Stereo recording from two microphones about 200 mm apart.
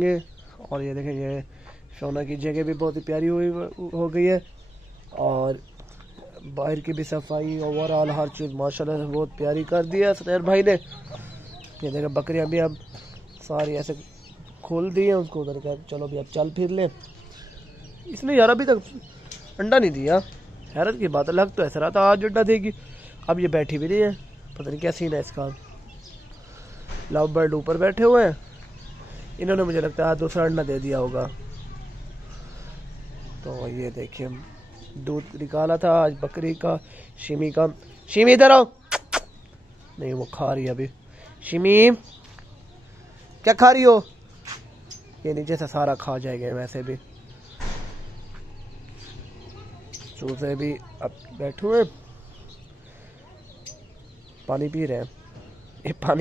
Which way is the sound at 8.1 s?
10° right (ahead or behind).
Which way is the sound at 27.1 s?
10° right (ahead or behind).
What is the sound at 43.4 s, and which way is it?
Speech, 15° right (ahead or behind).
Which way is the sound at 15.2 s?
25° right (ahead or behind).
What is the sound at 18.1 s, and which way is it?
Speech, 10° right (ahead or behind).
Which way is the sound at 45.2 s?
15° right (ahead or behind).